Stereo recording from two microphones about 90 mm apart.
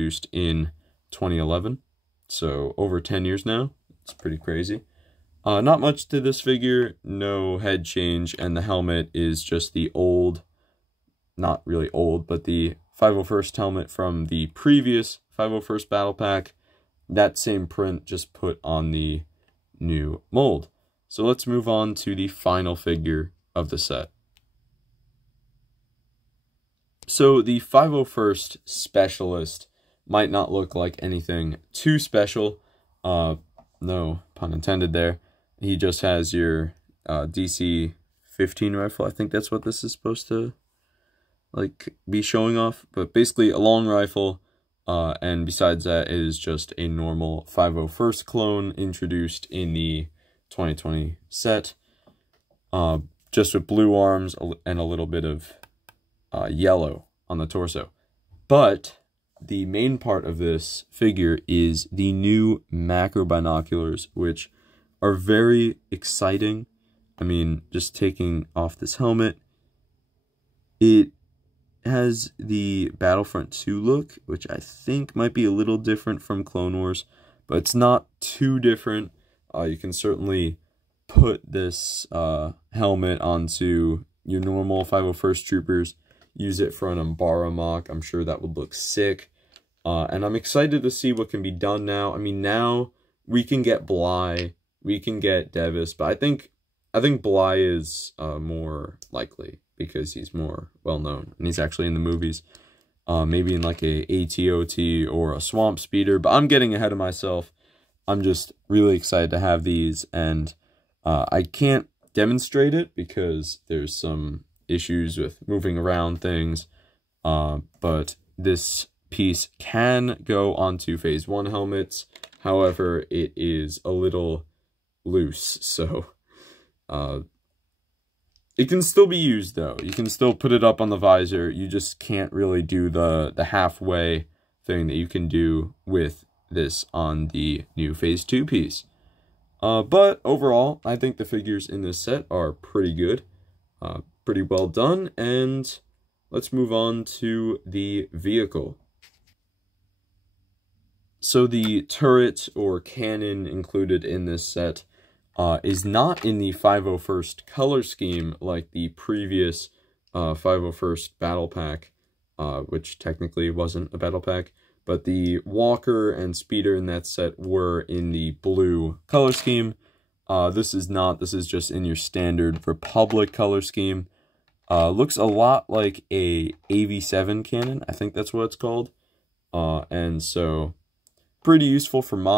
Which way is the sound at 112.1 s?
15° right (ahead or behind).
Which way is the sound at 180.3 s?
10° right (ahead or behind).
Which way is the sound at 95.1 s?
30° right (ahead or behind).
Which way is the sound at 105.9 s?
5° right (ahead or behind).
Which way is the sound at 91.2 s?
20° right (ahead or behind).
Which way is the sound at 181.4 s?
35° right (ahead or behind).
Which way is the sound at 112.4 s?
40° right (ahead or behind).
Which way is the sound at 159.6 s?
20° right (ahead or behind).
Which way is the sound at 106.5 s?
20° left (ahead or behind).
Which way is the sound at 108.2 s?
45° right (ahead or behind).